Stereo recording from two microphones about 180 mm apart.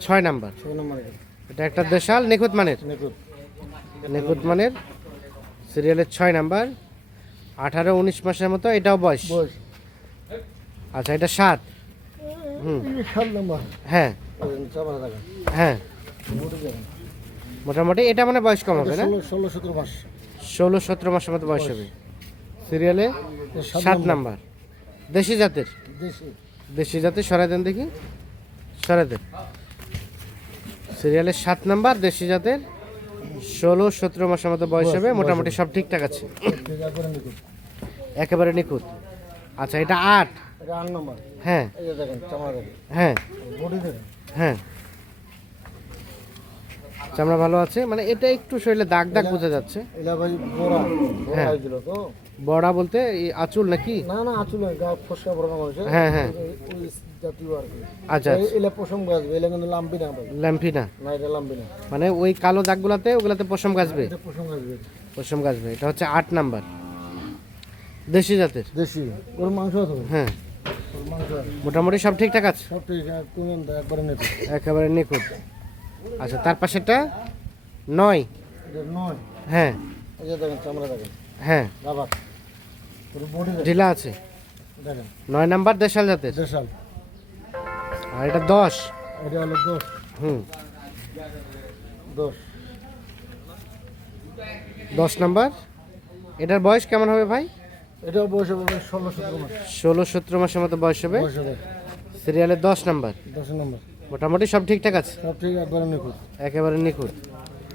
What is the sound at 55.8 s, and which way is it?
Speech, 5° right (ahead or behind).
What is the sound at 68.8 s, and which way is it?
Speech, 15° right (ahead or behind).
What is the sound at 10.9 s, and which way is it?
Speech, centre (ahead or behind).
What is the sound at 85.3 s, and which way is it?
Speech, 5° right (ahead or behind).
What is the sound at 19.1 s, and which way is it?
Speech, 75° left (ahead or behind).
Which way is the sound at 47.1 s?
5° right (ahead or behind).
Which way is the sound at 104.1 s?
5° right (ahead or behind).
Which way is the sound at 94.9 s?
5° left (ahead or behind).